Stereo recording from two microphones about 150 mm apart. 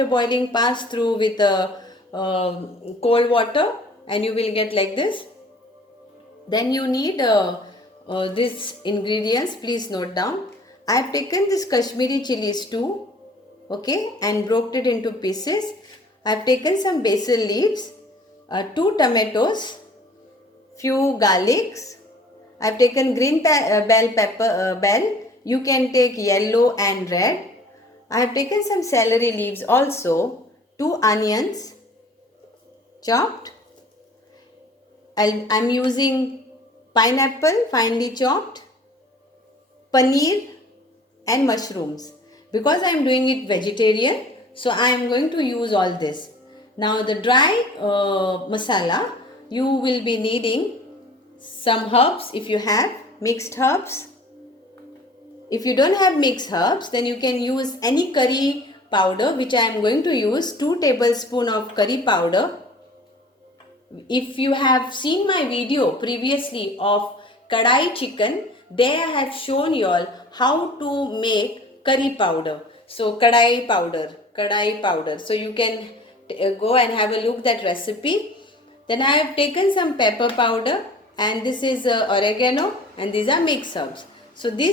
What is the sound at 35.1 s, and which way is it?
A woman's voice, 25° left (ahead or behind).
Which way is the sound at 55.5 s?
25° left (ahead or behind).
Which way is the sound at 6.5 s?
25° left (ahead or behind).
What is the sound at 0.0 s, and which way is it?
Speech, 30° left (ahead or behind).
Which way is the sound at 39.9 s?
25° left (ahead or behind).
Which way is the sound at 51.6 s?
35° left (ahead or behind).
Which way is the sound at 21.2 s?
25° left (ahead or behind).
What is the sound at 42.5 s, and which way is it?
A woman's voice, 25° left (ahead or behind).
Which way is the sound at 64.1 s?
35° left (ahead or behind).